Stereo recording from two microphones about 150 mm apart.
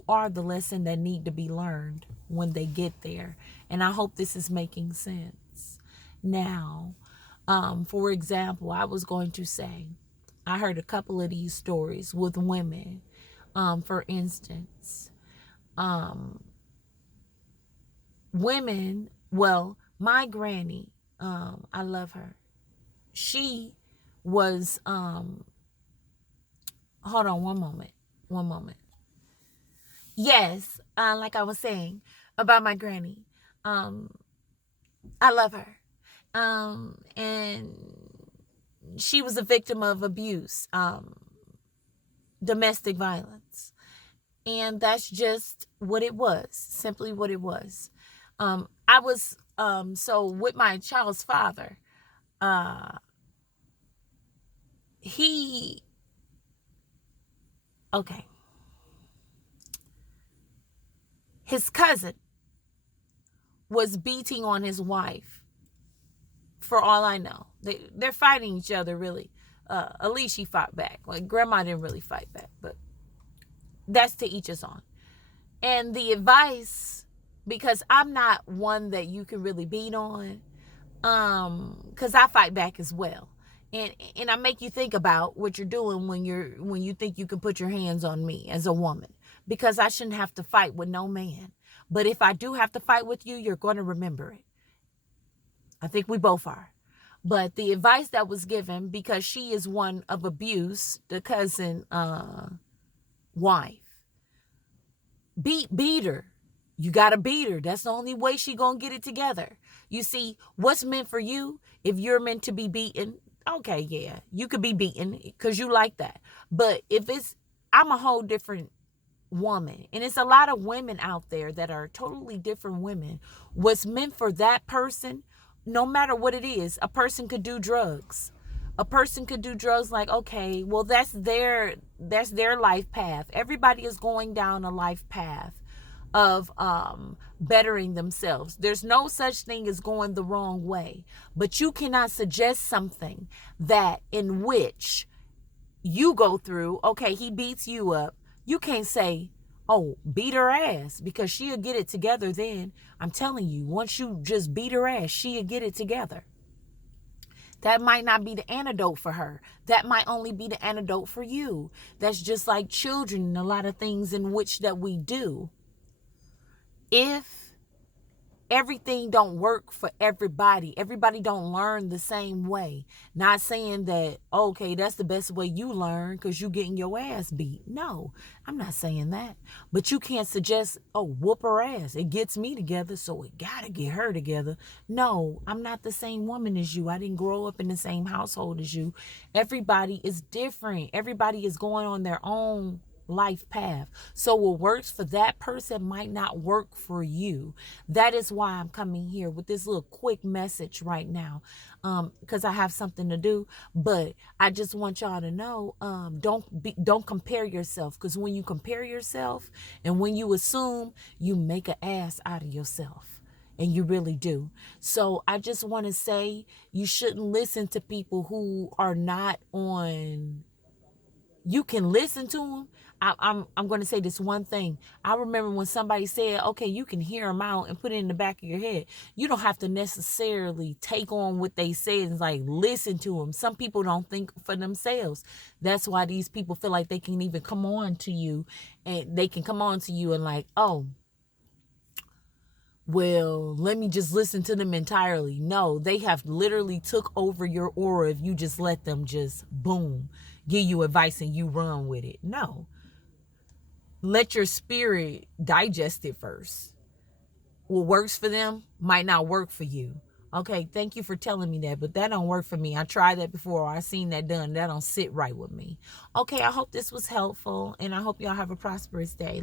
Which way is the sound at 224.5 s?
15° left (ahead or behind).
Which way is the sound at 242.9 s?
20° left (ahead or behind).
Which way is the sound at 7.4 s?
20° left (ahead or behind).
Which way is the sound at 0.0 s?
15° left (ahead or behind).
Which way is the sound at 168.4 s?
15° left (ahead or behind).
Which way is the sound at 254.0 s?
20° left (ahead or behind).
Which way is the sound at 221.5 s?
20° left (ahead or behind).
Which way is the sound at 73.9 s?
15° left (ahead or behind).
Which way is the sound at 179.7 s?
15° left (ahead or behind).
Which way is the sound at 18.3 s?
15° left (ahead or behind).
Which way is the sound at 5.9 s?
15° left (ahead or behind).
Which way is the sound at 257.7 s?
20° left (ahead or behind).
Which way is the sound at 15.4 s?
15° left (ahead or behind).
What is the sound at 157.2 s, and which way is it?
Speech, 15° left (ahead or behind).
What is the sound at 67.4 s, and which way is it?
A woman's voice, 20° left (ahead or behind).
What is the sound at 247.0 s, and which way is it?
Speech, 20° left (ahead or behind).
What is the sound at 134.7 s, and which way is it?
A woman's voice, 15° left (ahead or behind).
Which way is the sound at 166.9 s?
15° left (ahead or behind).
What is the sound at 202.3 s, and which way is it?
A woman's voice, 15° left (ahead or behind).